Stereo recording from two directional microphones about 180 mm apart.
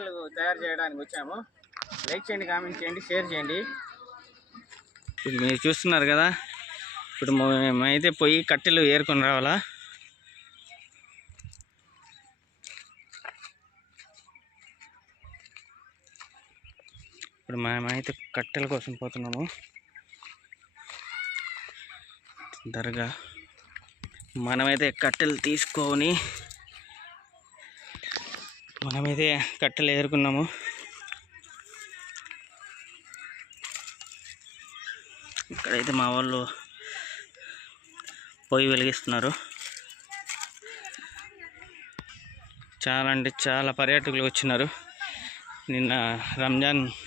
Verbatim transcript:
తయారు చేయడానికి వచ్చాము. లైక్ చేయండి, కామెంట్ చేయండి, షేర్ చేయండి. ఇప్పుడు మీరు చూస్తున్నారు కదా, ఇప్పుడు మేమైతే పోయి కట్టెలు ఏరుకొని రావాలా. ఇప్పుడు మేమైతే కట్టెల కోసం పోతున్నాము. దర్గా మనమైతే కట్టెలు తీసుకొని మనమైతే కట్టెలు ఏరుకున్నాము. ఇక్కడైతే మా వాళ్ళు పొయ్యి వెలిగిస్తున్నారు. చాలా అంటే చాలా పర్యాటకులు వచ్చినారు. నిన్న రంజాన్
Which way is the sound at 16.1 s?
10° left (ahead or behind).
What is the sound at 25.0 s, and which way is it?
Speech, 20° left (ahead or behind).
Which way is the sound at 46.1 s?
15° left (ahead or behind).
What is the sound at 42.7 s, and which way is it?
Speech, centre (ahead or behind).